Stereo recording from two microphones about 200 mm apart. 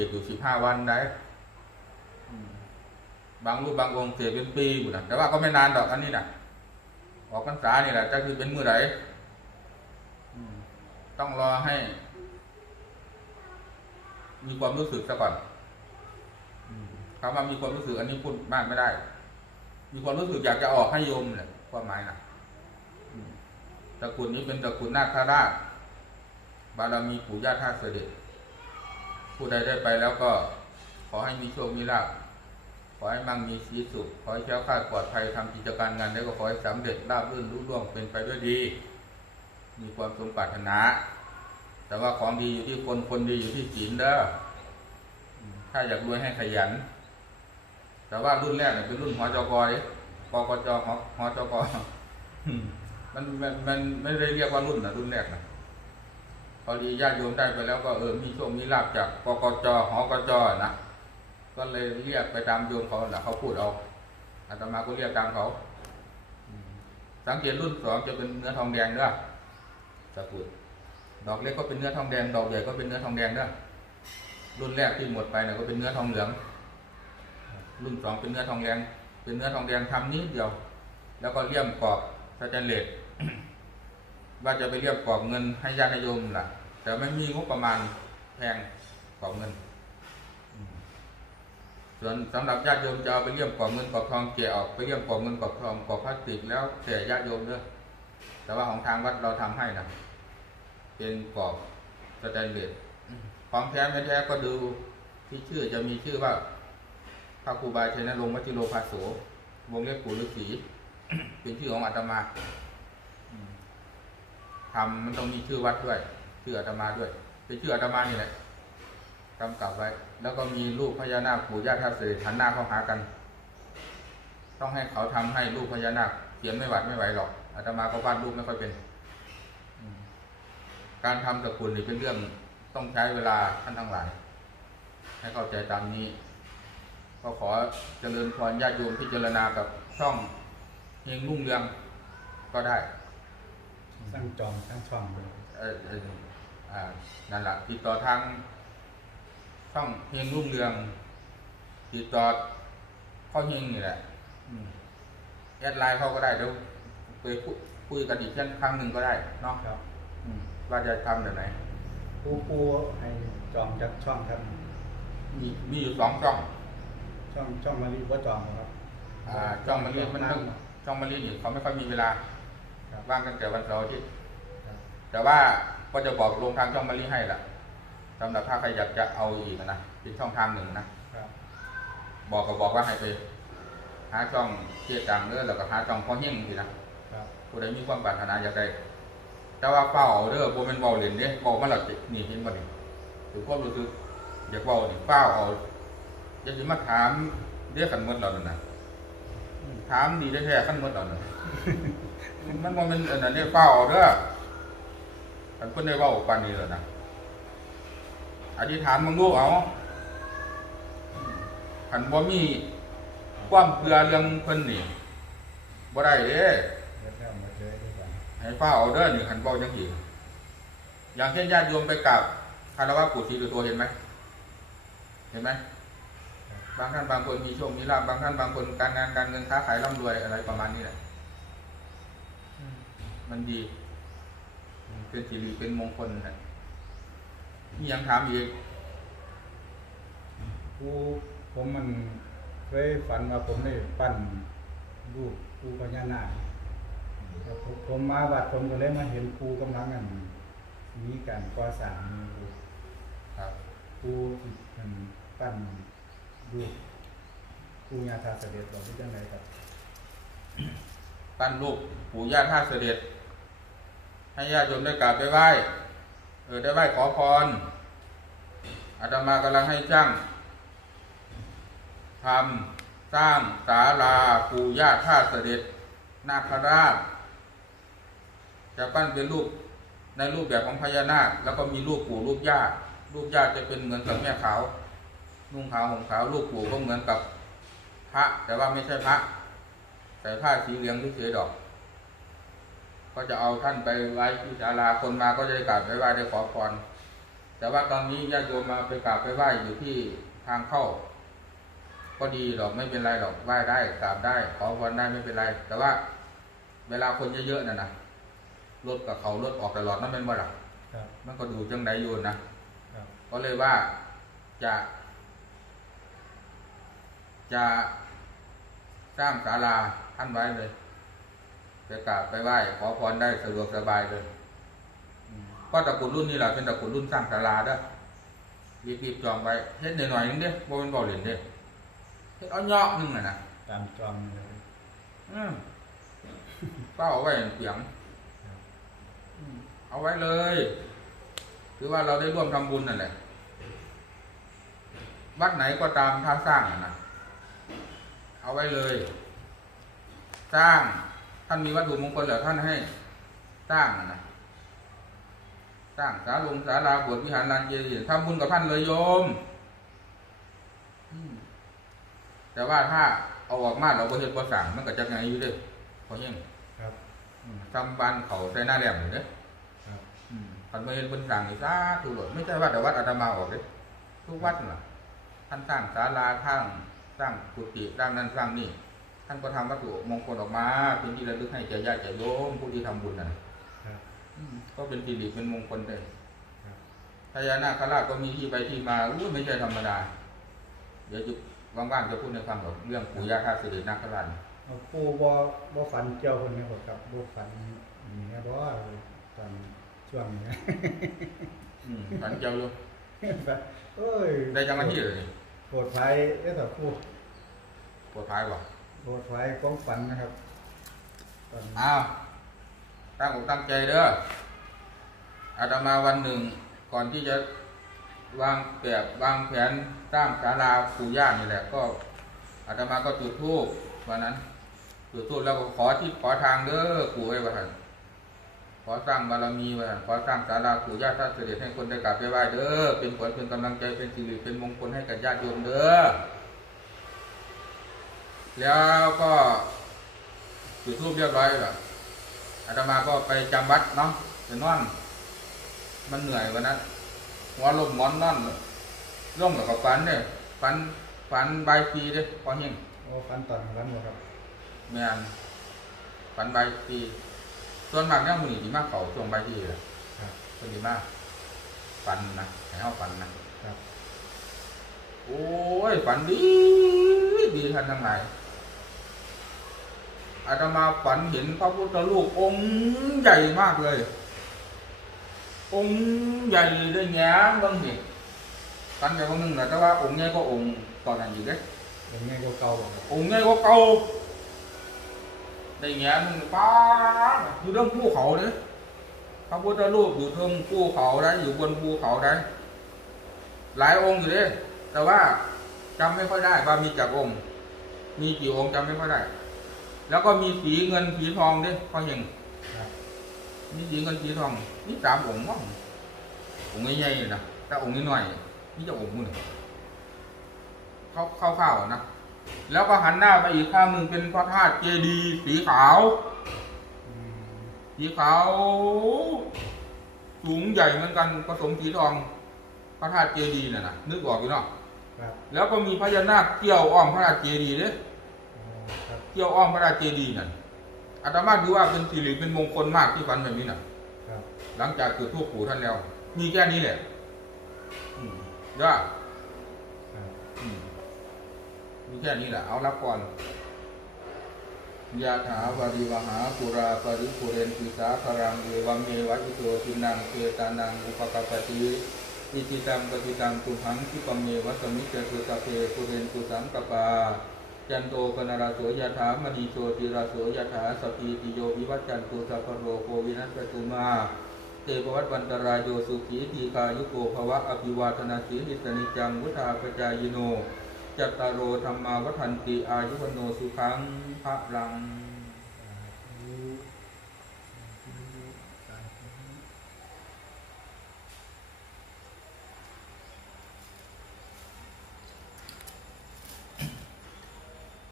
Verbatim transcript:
อยู่สิบห้าวันได้บางรูปบางองค์เสียเป็นปีหมดนะแต่ว่าก็ไม่นานดอกอันนี้นะออกพรรษานี่แหละจะคือเป็นมื้อไหนต้องรอให้มีความรู้สึกซะก่อนคำว่ามีความรู้สึกอันนี้พูดมากไม่ได้มีความรู้สึกอยากจะออกให้โยมเนี่ยความหมายนะตระกูลนี้เป็นตระกูลนาคราชบารมีปู่ย่าท่าเสด็จผู้ใดได้ไปแล้วก็ขอให้มีโชคมีลาภขอให้มั่งมีสีสุขขอให้แคล้วคลาดปลอดภัยทำกิจการงานแล้วก็ขอให้สำเร็จราบรื่นรุ่งเรืองเป็นไปด้วยดีมีความสมปรารถนาแต่ว่าของดีอยู่ที่คนคนดีอยู่ที่ศีลเด้อถ้าอยากรวยให้ขยันแต่ว่ารุ่นแรกเนี่ยเป็นรุ่นหจก.ปกจ.หจก.มันมันมันไม่ได้เรียกว่ารุ่นนะรุ่นแรกนะพอดีญาติโยมได้ไปแล้วก็เออมีโชคมีลาภจากปกจ.หกจ.นะก็เลยเรียกไปตามโยมเขาแหละเขาพูดเอาอาตมาก็เรียกตามเขาสังเกตรุ่นสองจะเป็นเนื้อทองแดงด้วยสกุลดอกเล็กก็เป็นเนื้อทองแดงดอกใหญ่ก็เป็นเนื้อทองแดงด้วยรุ่นแรกที่หมดไปเนี่ยก็เป็นเนื้อทองเหลืองรุ่นสองเป็นเนื้อทองแดงเป็นเนื้อทองแดงทำนิดเดียวแล้วก็เลี่ยมกรอบสแตนเลส ว่าจะไปเลี่ยมกรอบเงินให้ญาติโยมล่ะแต่ไม่มีงบประมาณแพงกรอบเงินส่วนสำหรับญาติโยมจะเอาไปเลี่ยมกรอบเงินกรอบทองแกะออกไปเลี่ยมกรอบเงินกรอบทองกรอบพลาสติกแล้วแต่ญาติโยมเด้อแต่ว่าของทางวัดเราทำให้นะเป็นกรอบสแตนเลสของแท้ไม่แท้ก็ดูที่ชื่อจะมีชื่อว่าพระครูบาชัยนรงค์วชิโรภาโสวงเล็บปู่ฤาษีเป็นชื่อของอาตมาทำมันต้องมีชื่อวัดด้วยชื่ออาตมาด้วยเป็นชื่ออาตมานี่แหละกำกับไว้แล้วก็มีรูปพญานาคปู่ย่าท่าเสด็จหันหน้าเข้าหากันต้องให้เขาทำให้รูปพญานาคเขียนไม่หวัดไม่ไหวหรอกอาตมาก็วาดรูปไม่ค่อยเป็นการทำตระกูลนี่เป็นเรื่องต้องใช้เวลาท่านทั้งหลายให้เข้าใจตามนี้ก็ขอเจริญพรญาติโยมพิจารณากับช่องเฮงรุ่งเรืองก็ได้สร้างจอมสร้างช่องเออเอออ่านั่นแหละติดต่อทางช่องเฮงรุ่งเรืองติดต่อข้อเฮงนี่แหละ แอดไลน์เขาก็ได้เดี๋ยวไปคุยกันอีกครั้งหนึ่งก็ได้เนาะว่าจะทำแบบไหนปูปูให้จองจากช่องครับมีมีอยู่สองช่องช่องช่องมะลิก็จองครับอ่าช่องมะลิมันต้องช่องมะลินี่เขาไม่ค่อยมีเวลาว่างกันแต่วันเสาร์อาทิตย์แต่ว่าก็จะบอกลงทางช่องมะลิให้แหละสำหรับถ้าใครอยากจะเอาอีกนะเป็นช่องทางหนึ่งนะบอกก็บอกว่าให้ไปหาช่องเจี๊ยจังเด้อแล้วก็หาช่องพ่อเฮงสินะผู้ใดมีความปรารถนาอยากได้แต่ว่าเป้าเด้อโบเป็นเบาเหรียญเด้เบามาหลักนี่เห็นบ่นี่ถือความรู้สึกอยากเบานี่เป้าเอาอยากจะมาถามเรียกกันหมดเราเนี่ยนะถามดีได้แท้ขั้นหมดเราเนี่ยมันมันเป็นอันนี้เป้าเด้อท่านเพิ่นได้เบาปานนี้แล้วนะอธิษฐานมึงดูเอาขันบ่มีความเพื่อเรื่องเพิ่นนี่บ่ได้เด้ให้เฝ้าเอาเด้อนี่ขันเบาจังซี่อย่างเช่นญาติโยมไปกราบคารวะปู่ศรีสุโธเห็นไหมเห็นไหมบางท่านบางคนมีโชคมีลาภบางท่านบางคนการงานการเงินค้าขายร่ำรวยอะไรประมาณนี้แหละมันดีเป็นสิริเป็นมงคลนะมียังถามอีกผู้ผมมันเคยฝันว่าผมได้ปั้นรูปปูพญานาคผมมาวัดผมก็เลยมาเห็นปูกำลังกันมีการก่อสร้างมีครับปูมันปั้นรูปปูย่าท่าเสด็จบอกที่จังไรครับปั้นรูปปูย่าท่าเสด็จให้ญาติโยมได้กราบได้ไหว้เออได้ไหว้ขอพรอาตมากำลังให้ช่างทำสร้างศาลาปู่ย่าท่าเสด็จนาคราชจะปั้นเป็นรูปในรูปแบบของพญานาคแล้วก็มีรูปปู่รูปย่ารูปย่าจะเป็นเหมือนกับแม่ขาวนุ่งขาวห่มขาวรูปปู่ก็เหมือนกับพระแต่ว่าไม่ใช่พระใส่ผ้าสีเหลืองที่เสือดอกก็จะเอาท่านไปไว้ที่ศาลาคนมาก็จะได้กราบไปไหว้ได้ขอพรแต่ว่าตอนนี้ญาติโยมมาไปกราบไปไหว้อยู่ที่ทางเข้าก็ดีหรอกไม่เป็นไรหรอกไหว้ได้กราบได้ขอพรได้ไม่เป็นไรแต่ว่าเวลาคนเยอะๆน่ะนะ รถกับเขารถออกตลอดนั่นเป็นบ่ล่ะมันก็ดูจังไดอยู่นะก็เลยว่าจะจะสร้างศาลาท่านไว้เลยไปกราบไปไหว้ขอพรได้สะดวกสบายเลยก็ตระกูลรุ่นนี้แหละเป็นตระกูลรุ่นสร้างศาลาเด้อรีบๆจองไว้เฮ็ดหน่อยๆนึงเด้อบ่เป็นเบาเหรียญเด้อเฮ็ดเอายอกนึงอ่ะนะตามจองเลยอืมเป้าเอาไว้เปียงเอาไว้เลยถือว่าเราได้ร่วมทำบุญนั่นแหละวัดไหนก็ตามถ้าสร้างนะเอาไว้เลยสร้างท่านมีวัตถุมงคลแล้วท่านให้สร้างนะสร้างศาลงศาลาโบสถ์วิหารลานเจดีย์ทำบุญกับท่านเลยโยมแต่ว่าถ้าเอาออกมาเราก็เห็นประสานมันก็จะไงอยู่ด้วยเพราะยังทำบ้านเขาใส่หน้าแดงอยู่เนี่ยท่านไม่เห็นบนสั่งอีกซะถูกหรอไม่ใช่ว่าแต่วัดอาตมาออกเลยทุกวัดน่ะท่านสร้างศาลาข้างสร้างกุฏิสร้างนั้นสร้างนี่ท่านก็ทำวัตถุมงคลออกมาเป็นที่ระลึกให้แก่ญาติแก่โยมผู้ที่ทำบุญนั่นก็เป็นสิริเป็นมงคลเลยพญานาคราชก็มีที่ไปที่มารู้ไม่ใช่ธรรมดาเดี๋ยวจะว่างๆจะพูดในคำแบบเรื่องปู่ย่าตาสิรินาคราชปู่บ่บ่ฝันเกี่ยวคนนี้ครับบ่ฝันนี่นะบ่ตอนช่วงนี้ฝันเกี่ยวอยู่เอ้ยได้จังหวะที่เลยโปรดภัยได้แต่พูดโปรดภัยบ่โปรดภัยของฝันนะครับอ้าวตั้งอกตั้งใจเด้ออาตมาวันหนึ่งก่อนที่จะวางแบบวางแผนสร้างศาลาปู่ย่านี่แหละก็อาตมาก็จุดธูปวันนั้นจุดธูปแล้วก็ขอที่ขอทางเด้อปู่ไว้ว่าท่านขอสร้างบารมีว่าท่านขอสร้างศาลาปู่ย่าท่านเสด็จให้คนได้กราบไปไหว้เด้อเป็นผลเป็นกำลังใจเป็นสิริเป็นมงคลให้กับญาติโยมเด้อแล้วก็จุดธูปเรียบร้อยแล้วอาตมาก็ไปจำวัดเนาะไปนอนมันเหนื่อยวันนั้นหัวลมหมอนนอนร่มกับฝันเนี่ยฝันฝันใบปีเด้พอเห็นโอ้ฝันตอนฝันหมดครับแม่นฝันใบปีส่วนมากเนี่ยมือดีมากเขาช่วงใบปีเลยคนดีมากฝันนะให้เขาฝันนะครับโอ้ยฝันดีดีท่านทั้งหลายอาตมาฝันเห็นพระพุทธรูปองค์ใหญ่มากเลยองค์ใหญ่เลยแง่บางทีฝันไปวันหนึ่งแต่ว่าองค์ใหญ่ก็องค์ตอนนั้นอยู่đấyองค์ใหญ่ก็เก่าองค์ใหญ่ก็เก่าได้แง่มึงป้าอยู่เรื่องภูเขาđấyพระพุทธรูปอยู่ตรงภูเขาได้อยู่บนภูเขาได้หลายองค์อยู่đấyแต่ว่าจำไม่ค่อยได้ว่ามีจากองค์มีกี่องค์จำไม่ค่อยได้แล้วก็มีสีเงินสีทองด้วยพอเห็นมีสีเงินสีทองนี่สามองค์มั้งองค์ใหญ่ๆนะแต่องค์น้อยๆนี่จะองค์มือเข้าเข้าข้าวนะแล้วก็หันหน้าไปอีกข้างหนึ่งเป็นพระธาตุเจดีย์สีขาวสีขาวสูงใหญ่เหมือนกันผสมสีทองพระธาตุเจดีย์น่ะนะนึกออกอยู่เนาะแล้วก็มีพญานาคเกี่ยวอ้อมพระธาตุเจดีย์ด้วยเกี่ยวอ้อมพระธาตุเจดีย์นั่นอาตมาถือว่าเป็นสิริเป็นมงคลมากที่ฝันแบบนี้น่ะหลังจากจุดธูปปู่ท่านแล้วมีแค่นี้แหละย่ามีแค่นี้แหละเอารับก่อนยะถาวาริวหาปุราปริปุเรนติสาคารังเอวังเมวะอิโตทินังเกตานังอุปกปติอิจิตังปฏิตังตุหังคิปเมวะสมิจเจตุสเพปุเรนตุสังกปาจันโตปนราโสยถามณีโชติราโสยถาสปีติโยวิวัจจันตุสัพพโรโควินัสตุมาเตปวัตวันตรายโยสุขีทีคายุโกภวะอภิวาทนาสีนิสนิจังวุธาปจายโนจัตตารโรธรรมาวัฏันติอายุวโนสุขังพระรัง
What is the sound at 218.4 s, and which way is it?
A man's voice, 15° right (ahead or behind).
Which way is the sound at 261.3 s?
15° right (ahead or behind).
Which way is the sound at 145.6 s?
15° right (ahead or behind).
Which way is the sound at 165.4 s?
10° right (ahead or behind).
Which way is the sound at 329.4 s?
15° right (ahead or behind).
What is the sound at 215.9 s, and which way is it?
A man's voice, 10° right (ahead or behind).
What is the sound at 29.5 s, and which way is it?
A man's voice, 15° right (ahead or behind).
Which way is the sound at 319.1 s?
15° right (ahead or behind).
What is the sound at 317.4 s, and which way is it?
Speech, 15° right (ahead or behind).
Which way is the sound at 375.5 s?
15° right (ahead or behind).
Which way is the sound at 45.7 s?
15° right (ahead or behind).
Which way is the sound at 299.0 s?
15° right (ahead or behind).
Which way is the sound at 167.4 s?
60° right (ahead or behind).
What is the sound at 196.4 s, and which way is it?
A man's voice, 15° right (ahead or behind).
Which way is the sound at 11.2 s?
15° right (ahead or behind).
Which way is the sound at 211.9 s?
10° right (ahead or behind).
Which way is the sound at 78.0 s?
15° right (ahead or behind).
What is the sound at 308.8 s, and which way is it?
A man's voice, 15° right (ahead or behind).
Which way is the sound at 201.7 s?
60° right (ahead or behind).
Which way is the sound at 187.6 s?
15° right (ahead or behind).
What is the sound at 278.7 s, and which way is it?
A man's voice, 15° right (ahead or behind).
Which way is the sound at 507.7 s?
15° right (ahead or behind).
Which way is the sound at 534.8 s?
15° right (ahead or behind).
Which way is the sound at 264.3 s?
10° right (ahead or behind).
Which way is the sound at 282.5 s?
10° right (ahead or behind).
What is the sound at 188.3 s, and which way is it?
A man's voice, 15° right (ahead or behind).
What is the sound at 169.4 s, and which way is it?
A man's voice, 15° right (ahead or behind).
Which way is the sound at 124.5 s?
15° right (ahead or behind).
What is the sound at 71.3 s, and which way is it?
A man's voice, 15° right (ahead or behind).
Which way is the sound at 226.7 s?
15° right (ahead or behind).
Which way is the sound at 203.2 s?
10° right (ahead or behind).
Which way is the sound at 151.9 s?
15° right (ahead or behind).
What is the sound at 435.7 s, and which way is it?
A man's voice, 15° right (ahead or behind).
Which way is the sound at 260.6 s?
20° right (ahead or behind).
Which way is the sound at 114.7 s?
15° right (ahead or behind).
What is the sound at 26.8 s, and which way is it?
A man's voice, 15° right (ahead or behind).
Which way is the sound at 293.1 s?
15° right (ahead or behind).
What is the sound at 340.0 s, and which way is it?
A man's voice, 15° right (ahead or behind).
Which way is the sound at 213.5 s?
10° right (ahead or behind).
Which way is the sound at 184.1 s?
15° right (ahead or behind).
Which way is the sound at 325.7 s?
15° right (ahead or behind).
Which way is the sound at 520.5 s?
15° right (ahead or behind).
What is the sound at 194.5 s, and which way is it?
A man's voice, 10° right (ahead or behind).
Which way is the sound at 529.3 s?
15° right (ahead or behind).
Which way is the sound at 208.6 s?
10° right (ahead or behind).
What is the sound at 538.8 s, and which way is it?
A man's voice, 15° right (ahead or behind).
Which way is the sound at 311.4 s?
15° right (ahead or behind).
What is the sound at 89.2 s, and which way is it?
A man's voice, 15° right (ahead or behind).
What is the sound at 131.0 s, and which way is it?
A man's voice, 15° right (ahead or behind).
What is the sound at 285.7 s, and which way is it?
A man's voice, 15° right (ahead or behind).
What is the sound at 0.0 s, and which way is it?
A man's voice, 15° right (ahead or behind).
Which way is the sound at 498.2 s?
15° right (ahead or behind).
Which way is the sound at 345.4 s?
15° right (ahead or behind).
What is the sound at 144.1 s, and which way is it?
Speech, 60° right (ahead or behind).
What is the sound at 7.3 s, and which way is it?
A man's voice, 15° right (ahead or behind).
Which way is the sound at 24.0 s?
15° right (ahead or behind).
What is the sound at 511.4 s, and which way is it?
A man's voice, 15° right (ahead or behind).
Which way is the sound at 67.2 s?
15° right (ahead or behind).